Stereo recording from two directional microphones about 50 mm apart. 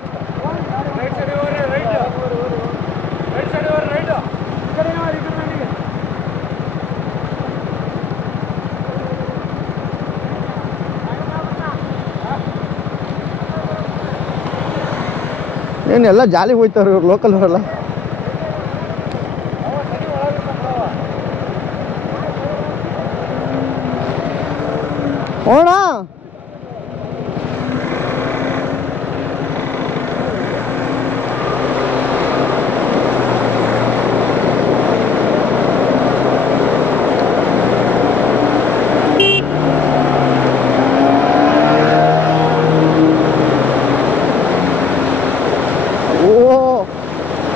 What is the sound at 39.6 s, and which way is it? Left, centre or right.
Vehicle, right.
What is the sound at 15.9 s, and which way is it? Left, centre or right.
Speech, centre.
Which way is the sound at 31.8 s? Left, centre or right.
Right.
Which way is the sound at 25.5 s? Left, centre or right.
Centre.